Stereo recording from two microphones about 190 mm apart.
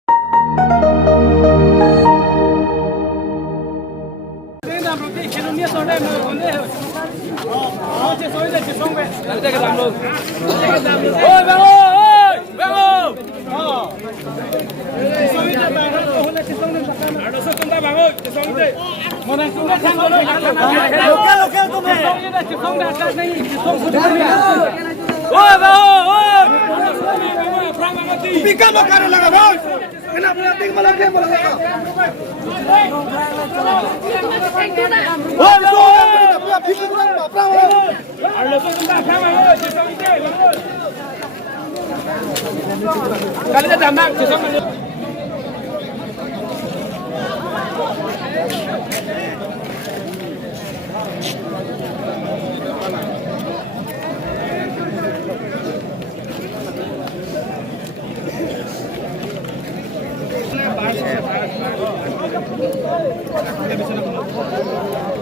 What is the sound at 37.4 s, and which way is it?
Speech, 25° left (ahead or behind).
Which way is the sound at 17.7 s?
45° left (ahead or behind).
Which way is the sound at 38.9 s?
50° left (ahead or behind).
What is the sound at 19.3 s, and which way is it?
Speech, 25° left (ahead or behind).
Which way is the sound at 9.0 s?
5° left (ahead or behind).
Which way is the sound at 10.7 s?
55° left (ahead or behind).